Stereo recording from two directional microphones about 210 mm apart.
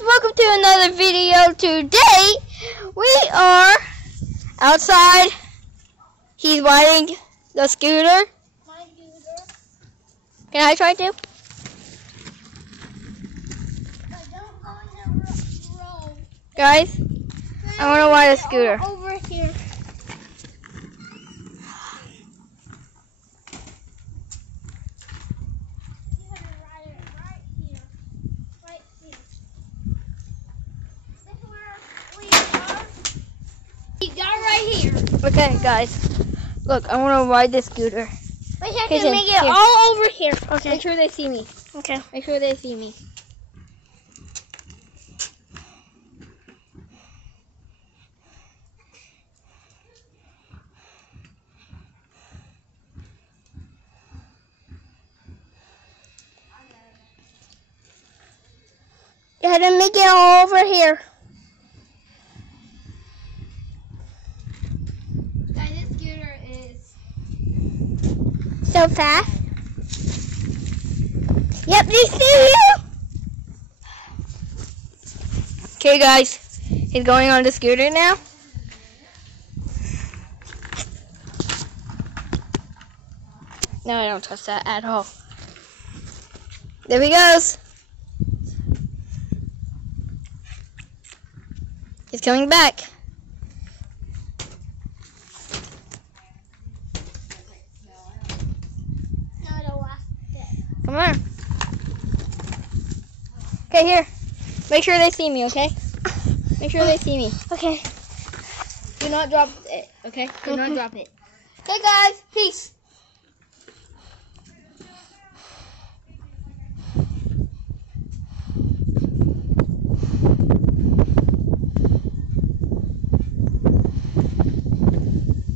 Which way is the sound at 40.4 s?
65° left (ahead or behind).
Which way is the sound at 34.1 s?
45° left (ahead or behind).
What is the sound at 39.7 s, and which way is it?
Speech, 25° left (ahead or behind).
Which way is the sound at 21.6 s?
15° right (ahead or behind).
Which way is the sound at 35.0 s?
5° right (ahead or behind).